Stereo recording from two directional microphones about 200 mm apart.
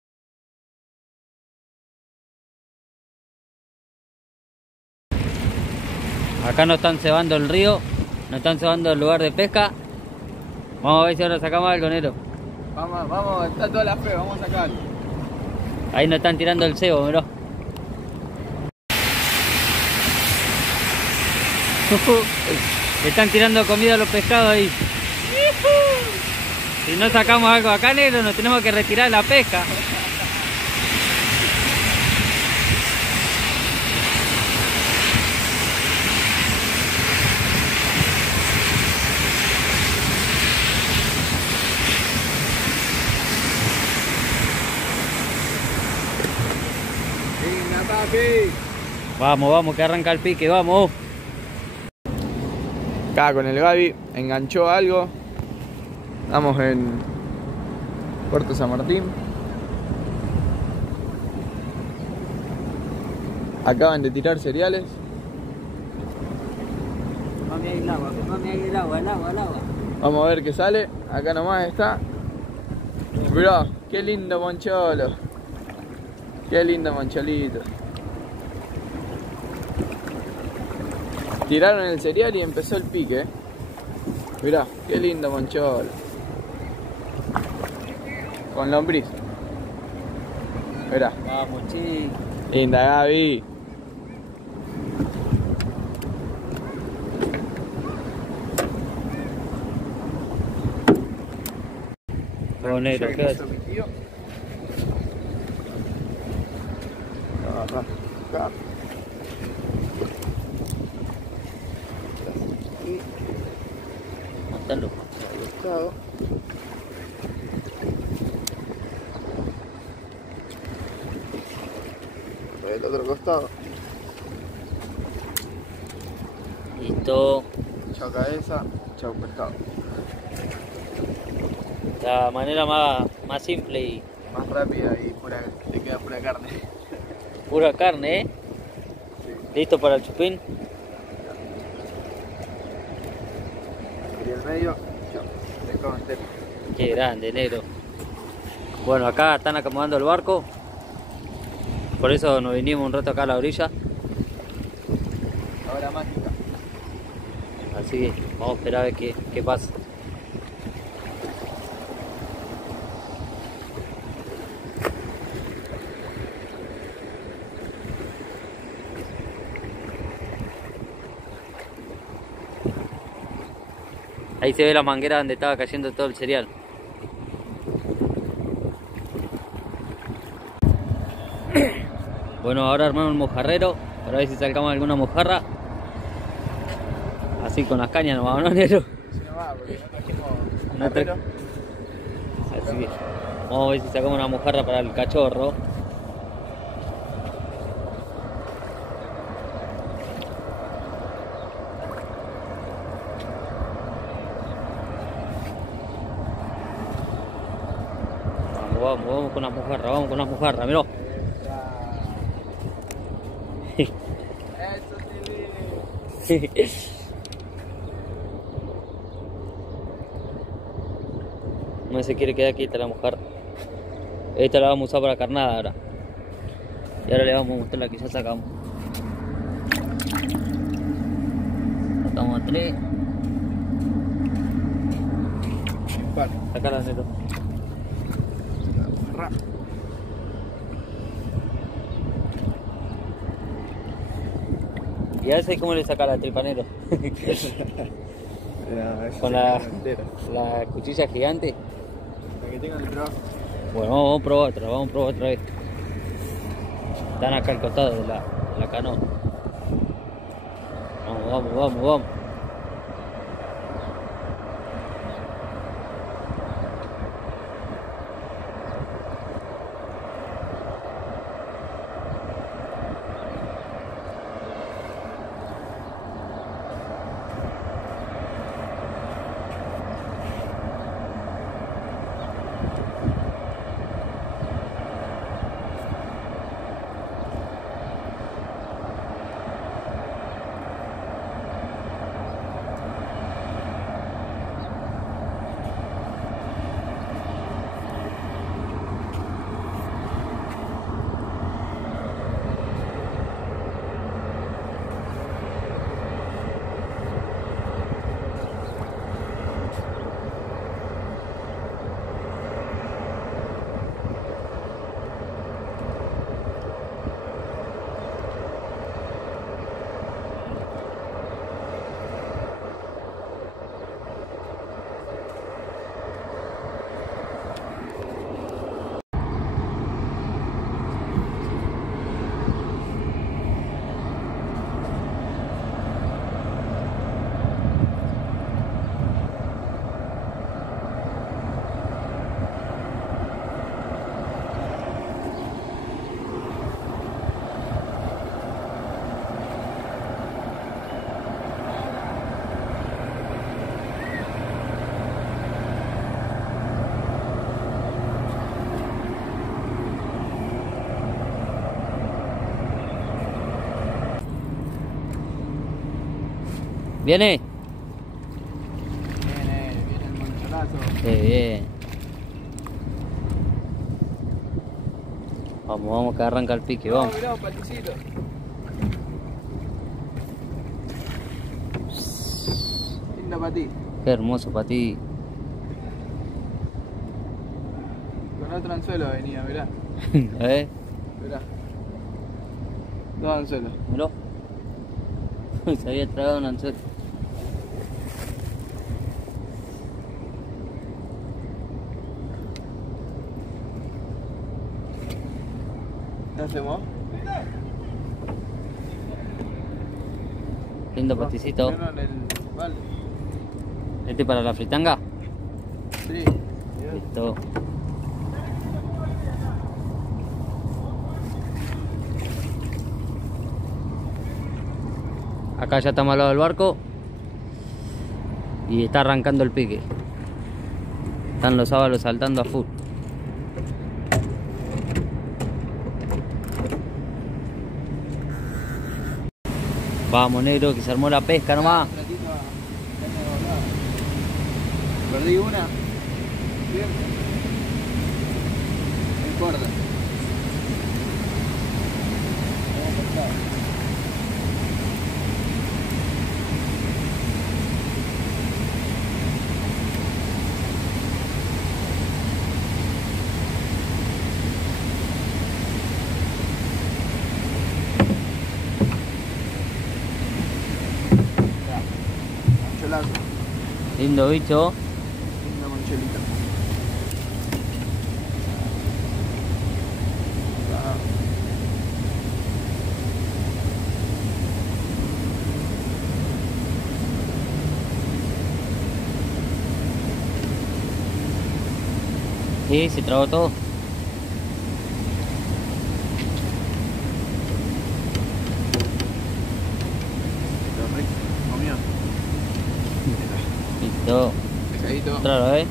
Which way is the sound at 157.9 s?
5° right (ahead or behind).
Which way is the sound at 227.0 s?
10° left (ahead or behind).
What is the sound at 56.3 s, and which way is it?
Speech, 5° right (ahead or behind).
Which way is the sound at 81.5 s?
25° left (ahead or behind).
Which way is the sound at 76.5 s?
25° left (ahead or behind).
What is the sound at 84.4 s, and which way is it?
Speech, 25° left (ahead or behind).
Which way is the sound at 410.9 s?
Centre (ahead or behind).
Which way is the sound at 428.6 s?
5° right (ahead or behind).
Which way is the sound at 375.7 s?
10° right (ahead or behind).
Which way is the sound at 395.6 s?
5° right (ahead or behind).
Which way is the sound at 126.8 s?
Centre (ahead or behind).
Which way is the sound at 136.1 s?
5° left (ahead or behind).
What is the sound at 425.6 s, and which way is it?
Speech, centre (ahead or behind).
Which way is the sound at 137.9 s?
Centre (ahead or behind).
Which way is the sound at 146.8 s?
Centre (ahead or behind).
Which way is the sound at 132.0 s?
Centre (ahead or behind).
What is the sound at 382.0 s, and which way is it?
Owl, 10° left (ahead or behind).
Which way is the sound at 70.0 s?
30° left (ahead or behind).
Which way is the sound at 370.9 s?
Centre (ahead or behind).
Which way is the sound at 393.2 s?
40° left (ahead or behind).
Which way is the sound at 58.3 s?
20° left (ahead or behind).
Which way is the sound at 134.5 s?
20° left (ahead or behind).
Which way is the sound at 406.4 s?
35° left (ahead or behind).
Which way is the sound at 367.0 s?
Centre (ahead or behind).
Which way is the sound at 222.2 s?
Centre (ahead or behind).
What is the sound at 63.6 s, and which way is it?
Speech, 25° left (ahead or behind).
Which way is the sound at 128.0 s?
20° left (ahead or behind).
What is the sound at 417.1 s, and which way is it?
Speech, 10° left (ahead or behind).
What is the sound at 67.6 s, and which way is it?
Speech, 10° left (ahead or behind).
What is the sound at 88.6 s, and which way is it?
Speech, 20° left (ahead or behind).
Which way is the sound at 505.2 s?
5° right (ahead or behind).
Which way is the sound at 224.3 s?
Centre (ahead or behind).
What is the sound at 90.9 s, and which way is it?
Speech, 20° left (ahead or behind).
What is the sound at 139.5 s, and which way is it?
Speech, centre (ahead or behind).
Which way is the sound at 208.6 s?
5° left (ahead or behind).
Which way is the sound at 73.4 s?
25° left (ahead or behind).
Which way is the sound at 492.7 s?
Centre (ahead or behind).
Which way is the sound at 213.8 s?
5° left (ahead or behind).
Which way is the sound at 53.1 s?
5° left (ahead or behind).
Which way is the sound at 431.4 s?
10° right (ahead or behind).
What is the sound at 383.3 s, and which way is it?
Speech, 15° left (ahead or behind).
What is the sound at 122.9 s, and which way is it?
Speech, 40° left (ahead or behind).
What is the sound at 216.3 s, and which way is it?
Speech, 10° left (ahead or behind).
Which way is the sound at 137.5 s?
Centre (ahead or behind).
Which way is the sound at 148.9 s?
10° right (ahead or behind).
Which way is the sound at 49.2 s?
Centre (ahead or behind).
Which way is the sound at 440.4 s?
10° left (ahead or behind).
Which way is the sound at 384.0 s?
Centre (ahead or behind).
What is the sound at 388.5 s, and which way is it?
Speech, 10° left (ahead or behind).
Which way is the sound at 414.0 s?
5° left (ahead or behind).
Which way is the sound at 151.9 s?
Centre (ahead or behind).